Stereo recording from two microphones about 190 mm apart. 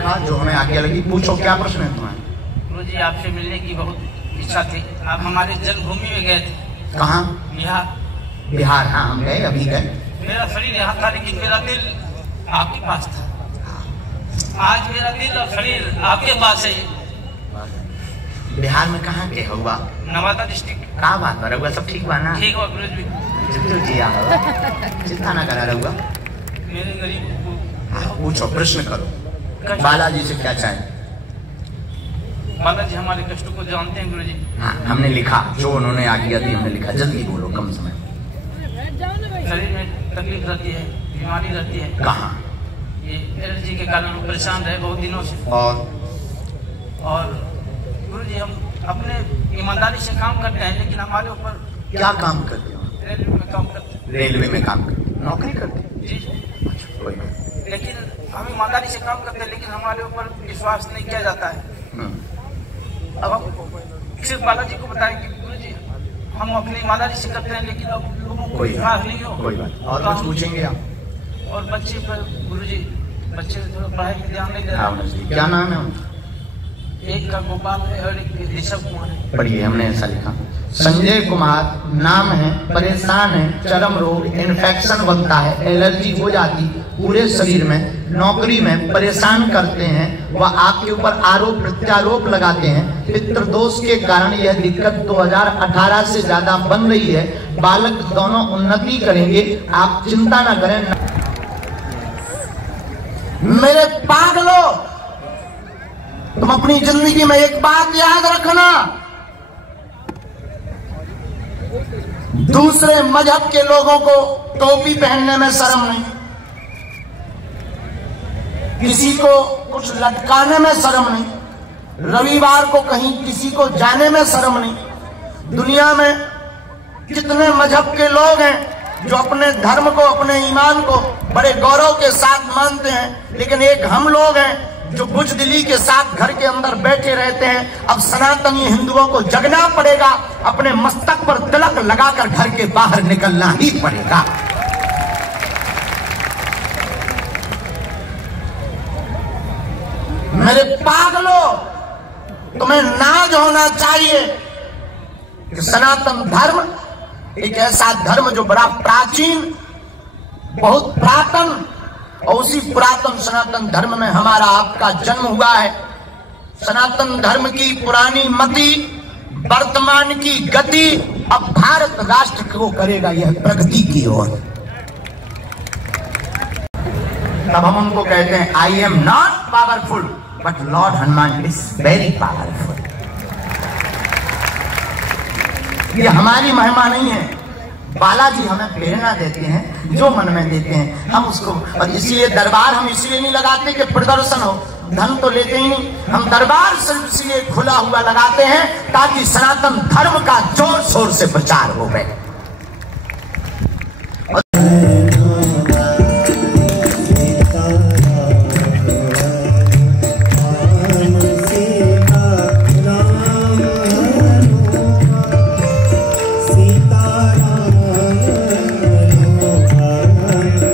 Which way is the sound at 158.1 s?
5° left (ahead or behind).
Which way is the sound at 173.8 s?
15° right (ahead or behind).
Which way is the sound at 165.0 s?
5° left (ahead or behind).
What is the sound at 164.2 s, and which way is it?
A man's voice, 15° right (ahead or behind).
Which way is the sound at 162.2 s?
5° left (ahead or behind).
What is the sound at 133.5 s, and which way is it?
A man's voice, 10° left (ahead or behind).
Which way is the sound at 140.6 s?
5° left (ahead or behind).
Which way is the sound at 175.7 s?
70° left (ahead or behind).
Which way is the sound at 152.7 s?
15° right (ahead or behind).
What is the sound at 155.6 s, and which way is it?
A man's voice, 5° left (ahead or behind).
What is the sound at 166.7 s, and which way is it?
A man's voice, 5° left (ahead or behind).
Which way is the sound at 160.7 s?
15° right (ahead or behind).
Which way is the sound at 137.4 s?
5° left (ahead or behind).